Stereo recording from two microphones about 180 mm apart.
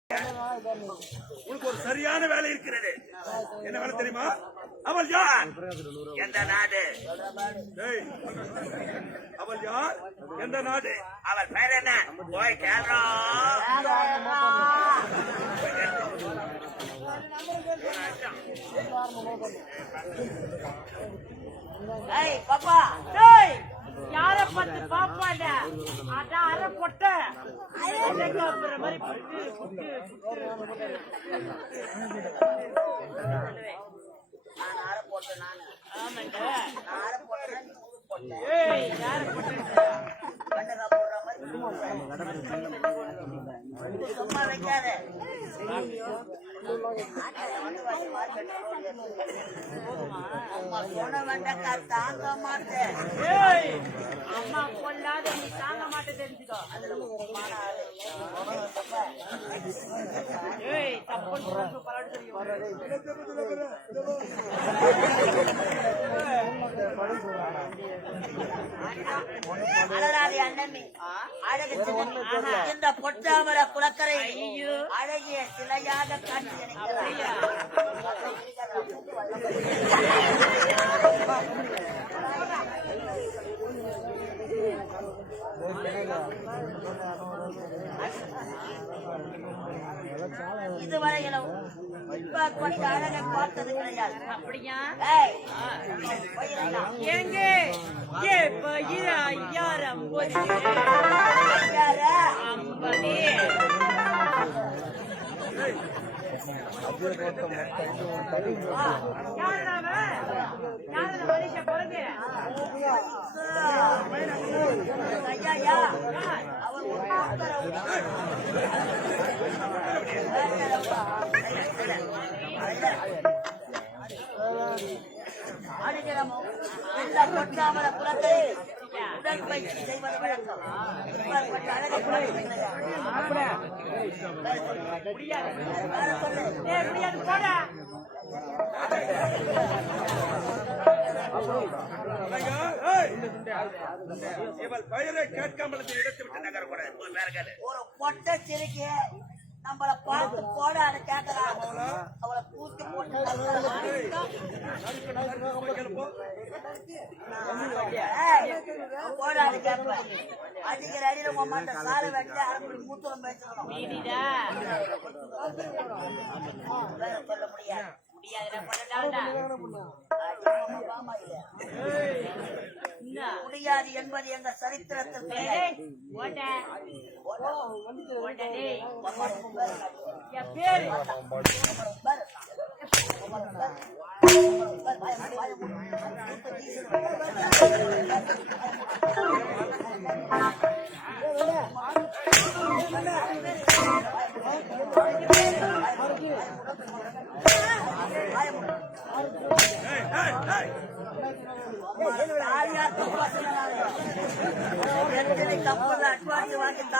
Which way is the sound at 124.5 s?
25° right (ahead or behind).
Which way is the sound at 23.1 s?
Centre (ahead or behind).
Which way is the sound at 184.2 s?
Centre (ahead or behind).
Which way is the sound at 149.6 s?
15° right (ahead or behind).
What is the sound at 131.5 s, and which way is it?
Speech, 15° right (ahead or behind).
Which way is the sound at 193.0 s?
10° right (ahead or behind).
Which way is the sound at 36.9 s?
10° right (ahead or behind).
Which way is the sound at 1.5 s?
Centre (ahead or behind).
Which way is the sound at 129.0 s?
10° right (ahead or behind).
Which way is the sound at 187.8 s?
65° right (ahead or behind).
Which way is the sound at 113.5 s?
15° right (ahead or behind).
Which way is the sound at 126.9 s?
5° right (ahead or behind).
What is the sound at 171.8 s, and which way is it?
A man's voice, centre (ahead or behind).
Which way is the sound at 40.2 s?
10° right (ahead or behind).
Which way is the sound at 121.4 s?
15° right (ahead or behind).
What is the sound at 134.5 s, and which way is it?
Speech, 10° right (ahead or behind).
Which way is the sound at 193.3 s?
5° right (ahead or behind).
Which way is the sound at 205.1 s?
10° right (ahead or behind).